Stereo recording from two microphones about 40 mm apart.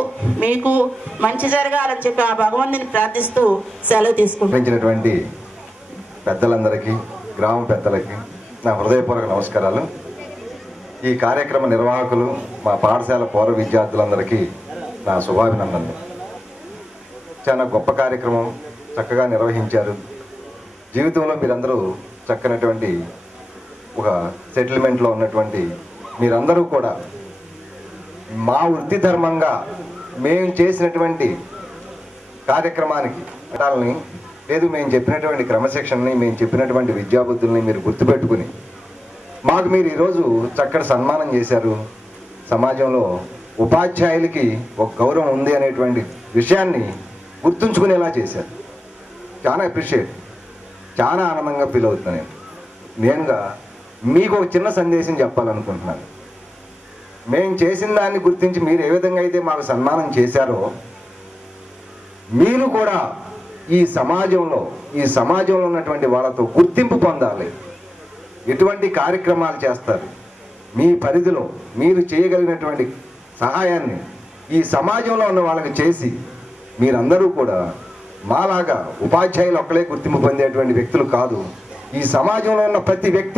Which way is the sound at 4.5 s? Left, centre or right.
Right.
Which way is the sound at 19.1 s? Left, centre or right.
Right.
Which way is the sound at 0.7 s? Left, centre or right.
Right.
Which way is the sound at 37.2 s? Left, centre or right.
Right.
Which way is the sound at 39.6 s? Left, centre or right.
Right.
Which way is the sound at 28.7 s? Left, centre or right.
Right.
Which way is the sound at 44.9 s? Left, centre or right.
Right.